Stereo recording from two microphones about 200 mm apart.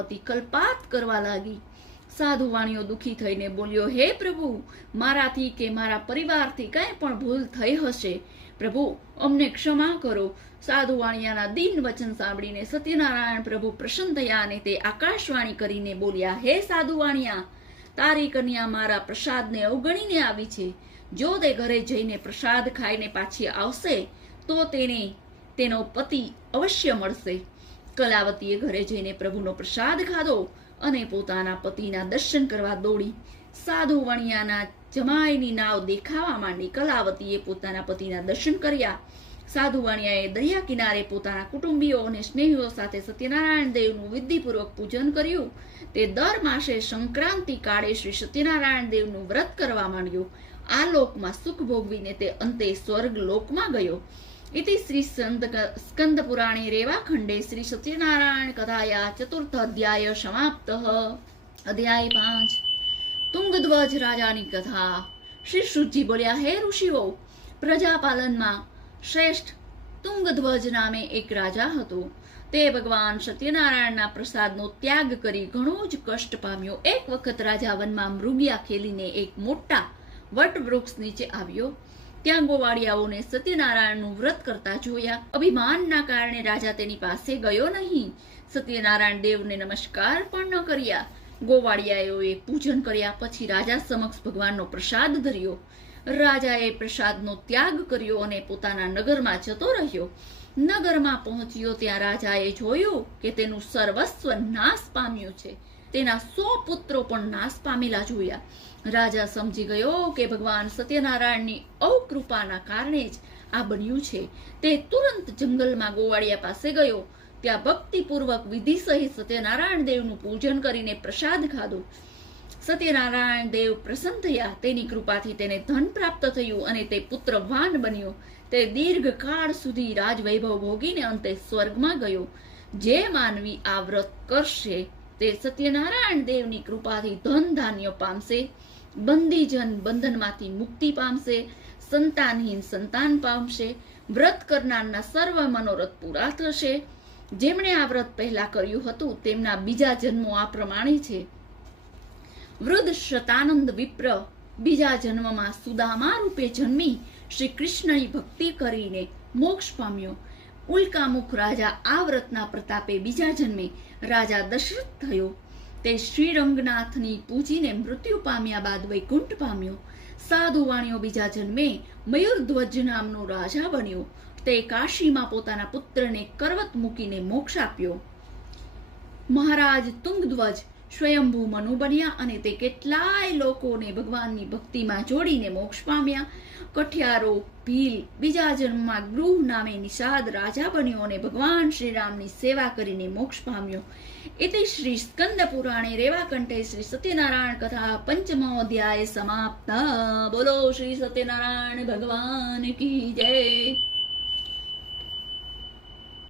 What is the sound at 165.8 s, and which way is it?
A woman's voice, 50° right (ahead or behind).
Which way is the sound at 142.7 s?
50° right (ahead or behind).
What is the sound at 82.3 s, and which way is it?
A woman's voice, 50° right (ahead or behind).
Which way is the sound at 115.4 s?
50° right (ahead or behind).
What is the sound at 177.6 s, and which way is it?
Speech, 55° right (ahead or behind).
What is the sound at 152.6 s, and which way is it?
A woman's voice, 55° right (ahead or behind).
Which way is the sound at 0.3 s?
50° right (ahead or behind).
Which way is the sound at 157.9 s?
55° right (ahead or behind).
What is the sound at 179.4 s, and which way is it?
A woman's voice, 50° right (ahead or behind).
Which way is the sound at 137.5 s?
55° right (ahead or behind).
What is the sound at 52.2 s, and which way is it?
A woman's voice, 50° right (ahead or behind).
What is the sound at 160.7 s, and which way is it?
A woman's voice, 55° right (ahead or behind).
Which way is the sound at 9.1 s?
50° right (ahead or behind).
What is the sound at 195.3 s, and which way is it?
A woman's voice, 55° right (ahead or behind).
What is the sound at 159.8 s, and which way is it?
A woman's voice, 55° right (ahead or behind).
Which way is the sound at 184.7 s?
50° right (ahead or behind).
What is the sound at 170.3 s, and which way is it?
A woman's voice, 50° right (ahead or behind).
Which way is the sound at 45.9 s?
50° right (ahead or behind).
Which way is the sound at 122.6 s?
50° right (ahead or behind).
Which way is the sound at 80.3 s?
50° right (ahead or behind).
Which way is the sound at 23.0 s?
55° right (ahead or behind).